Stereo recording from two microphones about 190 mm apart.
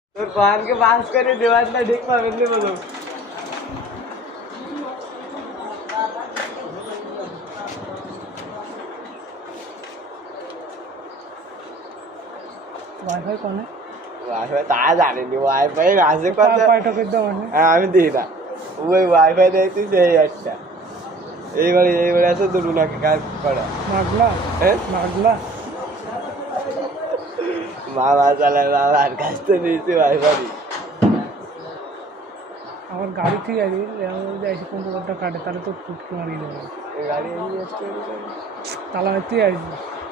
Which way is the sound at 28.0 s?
40° right (ahead or behind).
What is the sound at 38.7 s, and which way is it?
Speech, 60° right (ahead or behind).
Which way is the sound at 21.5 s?
50° right (ahead or behind).